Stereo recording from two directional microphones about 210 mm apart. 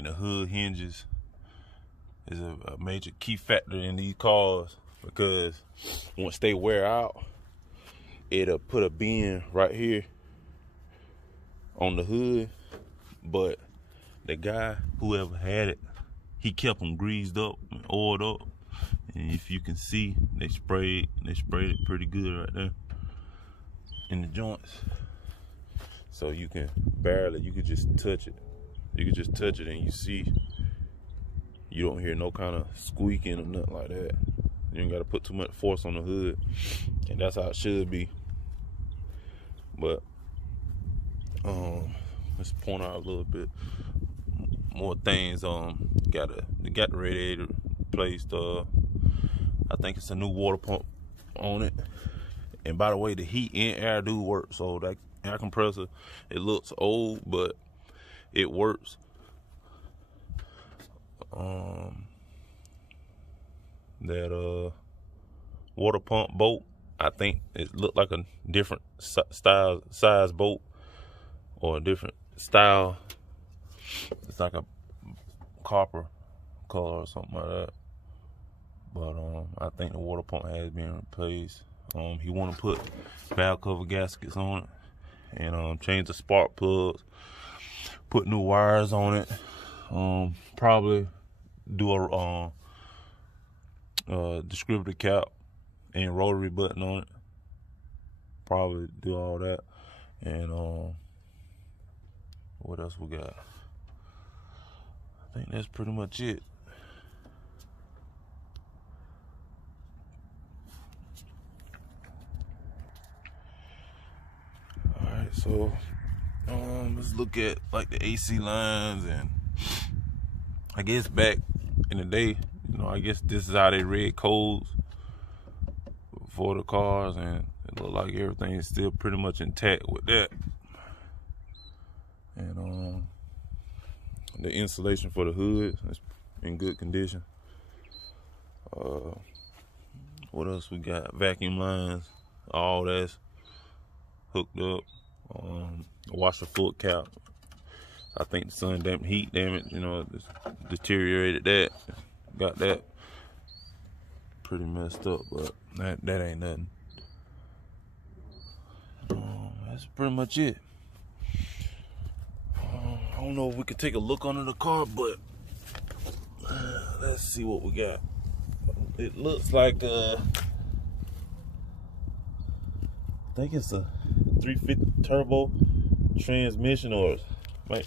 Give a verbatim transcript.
The hood hinges is a, a major key factor in these cars, because once they wear out, it'll put a bend right here on the hood. But the guy, whoever had it, he kept them greased up and oiled up. And if you can see, they sprayed, they sprayed it pretty good right there in the joints. So you can barely, you could just touch it. You can just touch it and you see, you don't hear no kind of squeaking or nothing like that. You ain't got to put too much force on the hood, and that's how it should be. But um, let's point out a little bit more things. Um, got a, they got the radiator replaced. Uh, I think it's a new water pump on it. And by the way, the heat and air do work. So that air compressor, it looks old, but it works. Um, that uh water pump bolt, I think it looked like a different style size bolt, or a different style. It's like a copper color or something like that. But um, I think the water pump has been replaced. Um, he want to put valve cover gaskets on it, and um, change the spark plugs, put new wires on it. Um, probably do a um, uh, distributor cap and rotary button on it. Probably do all that. And um, what else we got? I think that's pretty much it. Alright, so um, let's look at like the A C lines. And I guess back in the day, you know, I guess this is how they read codes for the cars, and it looked like everything is still pretty much intact with that. And um, the insulation for the hood is in good condition. Uh, what else we got? Vacuum lines, all that's hooked up. Um, washer foot cap. I think the sun damp heat damage, you know, deteriorated that. Got that pretty messed up, but that that ain't nothing. Um, that's pretty much it. Um, I don't know if we could take a look under the car, but uh, let's see what we got. It looks like uh, I think it's a three fifty turbo transmission, or might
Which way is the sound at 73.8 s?
Centre (ahead or behind).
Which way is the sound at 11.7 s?
5° left (ahead or behind).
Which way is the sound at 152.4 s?
10° right (ahead or behind).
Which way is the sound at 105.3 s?
10° right (ahead or behind).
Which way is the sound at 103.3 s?
10° right (ahead or behind).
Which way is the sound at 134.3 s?
25° left (ahead or behind).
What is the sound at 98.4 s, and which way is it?
Speech, 15° left (ahead or behind).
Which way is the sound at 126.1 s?
5° right (ahead or behind).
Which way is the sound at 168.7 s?
25° right (ahead or behind).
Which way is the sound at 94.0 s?
Centre (ahead or behind).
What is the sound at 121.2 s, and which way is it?
Speech, centre (ahead or behind).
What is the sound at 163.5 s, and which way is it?
Speech, 10° left (ahead or behind).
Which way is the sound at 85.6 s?
Centre (ahead or behind).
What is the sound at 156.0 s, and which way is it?
Speech, 15° left (ahead or behind).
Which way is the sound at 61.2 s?
Centre (ahead or behind).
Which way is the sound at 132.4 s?
15° right (ahead or behind).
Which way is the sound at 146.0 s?
20° right (ahead or behind).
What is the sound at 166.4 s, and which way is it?
Speech, 15° right (ahead or behind).